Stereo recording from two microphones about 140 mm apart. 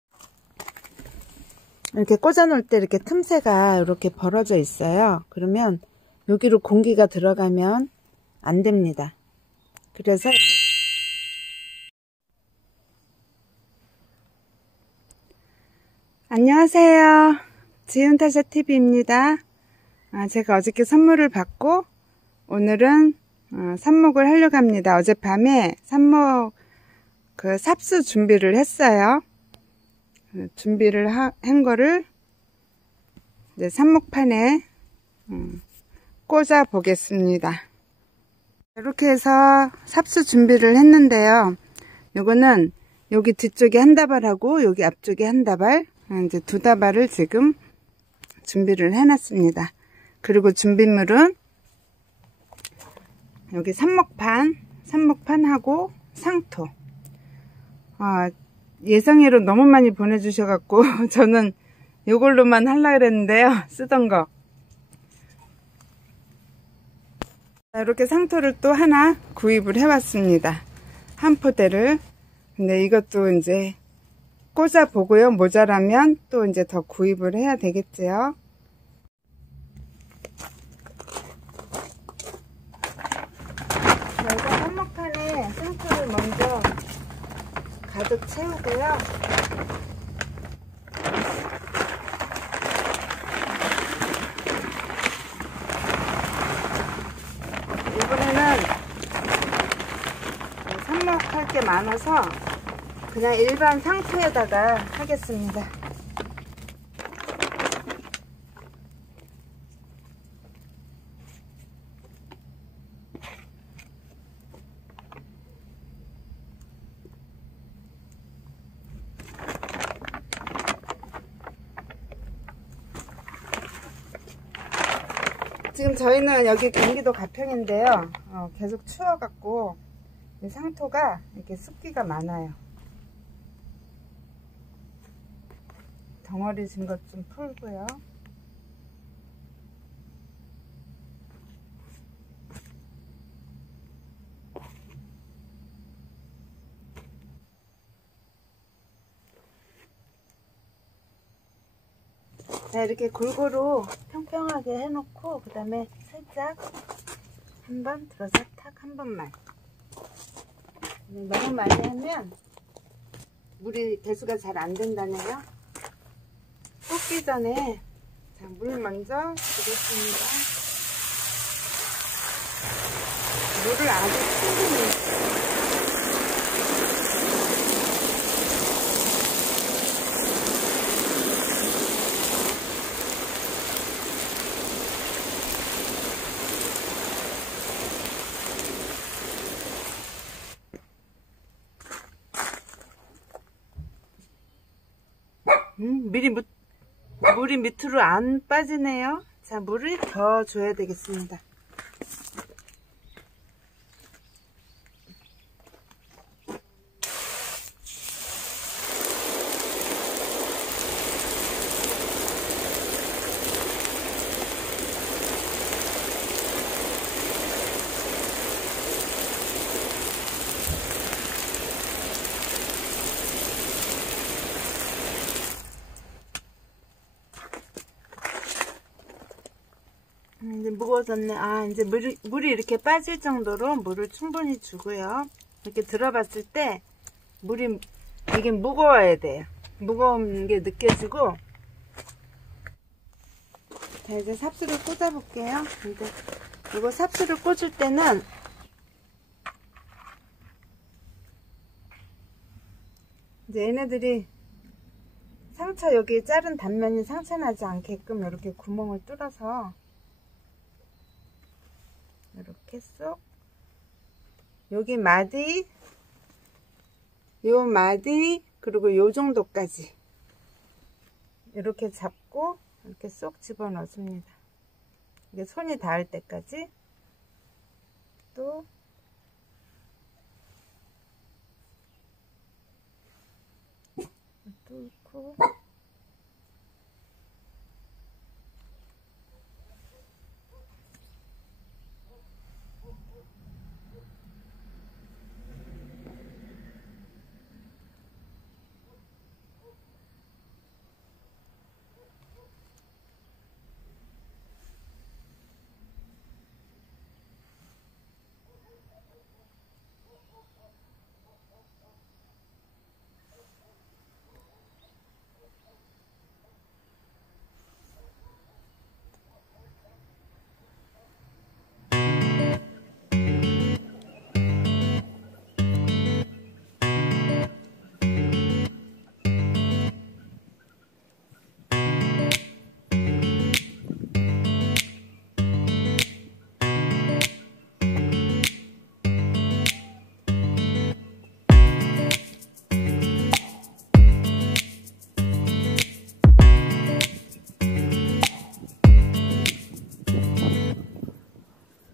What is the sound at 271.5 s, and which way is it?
Speech, 15° right (ahead or behind).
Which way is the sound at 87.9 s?
35° right (ahead or behind).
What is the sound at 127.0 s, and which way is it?
Speech, 30° right (ahead or behind).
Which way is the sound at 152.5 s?
30° right (ahead or behind).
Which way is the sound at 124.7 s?
10° right (ahead or behind).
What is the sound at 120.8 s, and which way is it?
Insect, 5° right (ahead or behind).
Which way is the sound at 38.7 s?
20° right (ahead or behind).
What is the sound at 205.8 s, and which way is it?
Walk, 10° right (ahead or behind).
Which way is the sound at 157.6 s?
15° right (ahead or behind).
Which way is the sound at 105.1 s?
20° right (ahead or behind).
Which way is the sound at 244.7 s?
25° right (ahead or behind).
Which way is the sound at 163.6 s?
30° right (ahead or behind).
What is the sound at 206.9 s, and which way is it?
Spray, 5° left (ahead or behind).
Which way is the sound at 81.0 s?
30° right (ahead or behind).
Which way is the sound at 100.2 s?
5° left (ahead or behind).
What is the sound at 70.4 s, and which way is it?
Speech, 10° right (ahead or behind).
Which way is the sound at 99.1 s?
20° right (ahead or behind).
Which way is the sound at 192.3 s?
15° left (ahead or behind).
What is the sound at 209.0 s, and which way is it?
Rain, centre (ahead or behind).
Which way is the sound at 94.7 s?
5° right (ahead or behind).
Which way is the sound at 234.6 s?
15° right (ahead or behind).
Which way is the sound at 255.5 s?
20° right (ahead or behind).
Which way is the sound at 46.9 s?
20° right (ahead or behind).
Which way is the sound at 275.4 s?
15° right (ahead or behind).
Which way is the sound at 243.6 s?
35° right (ahead or behind).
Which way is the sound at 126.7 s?
45° right (ahead or behind).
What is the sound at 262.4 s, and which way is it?
Speech, 10° right (ahead or behind).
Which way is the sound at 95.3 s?
15° right (ahead or behind).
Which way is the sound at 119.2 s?
5° right (ahead or behind).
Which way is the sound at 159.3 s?
30° right (ahead or behind).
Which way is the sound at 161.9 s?
35° right (ahead or behind).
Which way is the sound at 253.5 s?
20° right (ahead or behind).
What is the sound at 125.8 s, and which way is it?
Speech, 30° right (ahead or behind).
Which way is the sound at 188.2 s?
10° left (ahead or behind).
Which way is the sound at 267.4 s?
35° right (ahead or behind).